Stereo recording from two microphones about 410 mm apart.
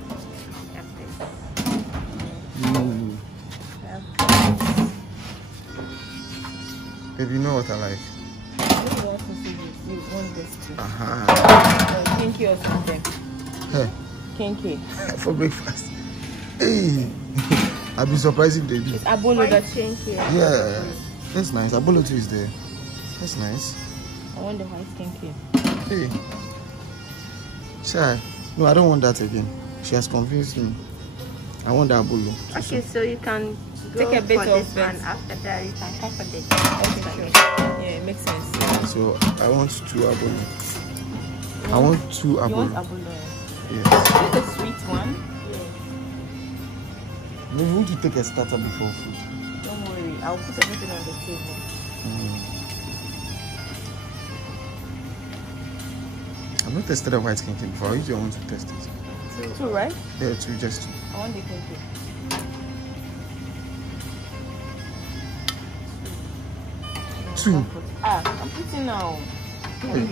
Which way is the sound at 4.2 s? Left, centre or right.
Centre.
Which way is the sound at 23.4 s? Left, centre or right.
Centre.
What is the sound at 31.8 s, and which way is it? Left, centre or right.
Speech, centre.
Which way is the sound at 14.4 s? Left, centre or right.
Centre.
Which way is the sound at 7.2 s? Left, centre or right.
Centre.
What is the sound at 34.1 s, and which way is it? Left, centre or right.
Speech, right.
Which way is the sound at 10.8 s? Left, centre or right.
Centre.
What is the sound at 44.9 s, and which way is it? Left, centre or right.
Speech, centre.